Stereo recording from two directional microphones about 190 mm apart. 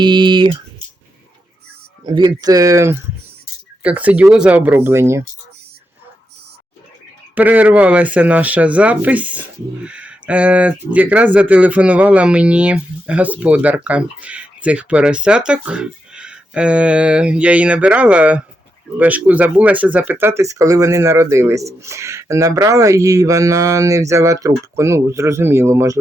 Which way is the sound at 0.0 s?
25° right (ahead or behind).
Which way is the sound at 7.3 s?
10° right (ahead or behind).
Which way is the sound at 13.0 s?
5° right (ahead or behind).